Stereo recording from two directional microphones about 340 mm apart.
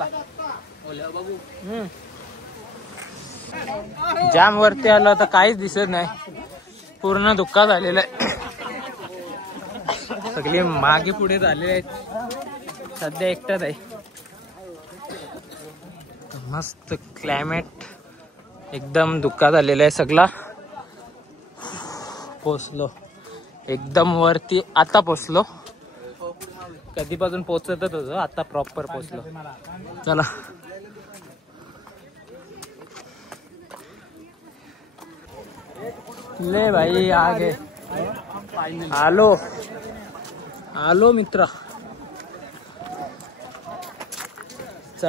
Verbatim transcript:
जाम वरती आलो आता काहीच दिसत नाही, पूर्ण धुक्का झालेला आहे. सगळे मागे पुढे झालेले आहेत. सध्या एकटाच आहे. मस्त क्लायमेट, एकदम धुक्का झालेला आहे सगळा. पोचलो एकदम वरती, आता पोचलो. कधीपासून पोचतच होतो, आता प्रॉपर पोचलो. चला ले भाई आगे आलो आलो मित्रा.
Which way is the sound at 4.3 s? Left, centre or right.
Centre.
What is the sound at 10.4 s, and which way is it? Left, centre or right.
Speech, centre.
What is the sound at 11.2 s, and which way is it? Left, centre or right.
A man's voice, left.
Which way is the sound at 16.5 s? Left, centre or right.
Centre.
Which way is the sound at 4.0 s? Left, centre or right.
Left.